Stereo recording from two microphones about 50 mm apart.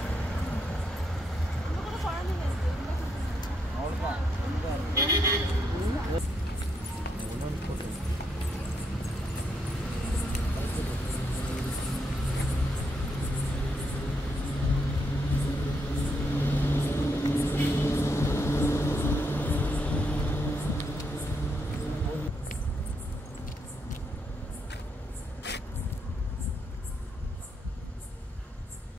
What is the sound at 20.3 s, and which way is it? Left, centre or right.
Vehicle, left.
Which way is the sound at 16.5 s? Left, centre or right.
Left.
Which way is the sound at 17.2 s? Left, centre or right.
Left.